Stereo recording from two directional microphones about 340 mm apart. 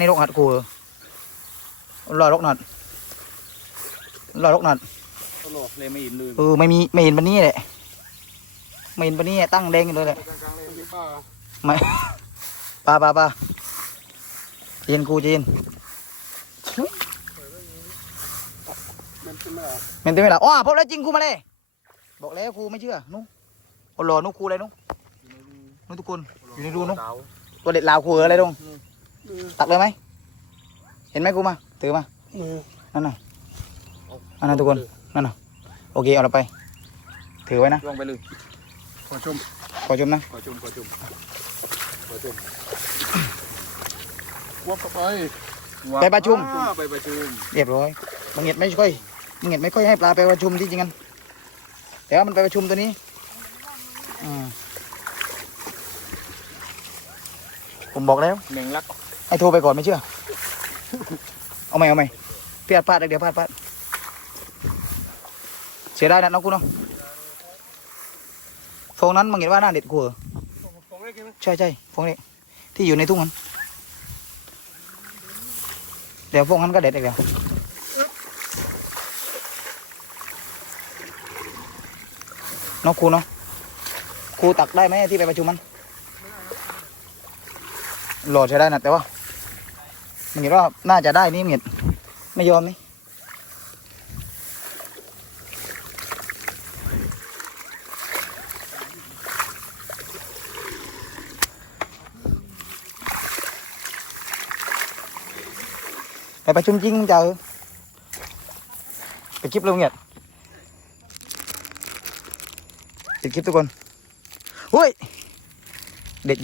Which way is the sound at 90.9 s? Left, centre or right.
Centre.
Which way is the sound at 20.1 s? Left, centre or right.
Centre.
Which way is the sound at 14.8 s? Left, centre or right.
Centre.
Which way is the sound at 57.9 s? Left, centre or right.
Centre.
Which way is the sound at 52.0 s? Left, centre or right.
Left.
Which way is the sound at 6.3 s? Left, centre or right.
Left.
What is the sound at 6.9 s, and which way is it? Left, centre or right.
Speech, centre.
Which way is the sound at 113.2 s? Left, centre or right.
Centre.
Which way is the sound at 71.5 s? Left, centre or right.
Left.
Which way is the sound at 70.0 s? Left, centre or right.
Centre.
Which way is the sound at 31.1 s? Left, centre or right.
Centre.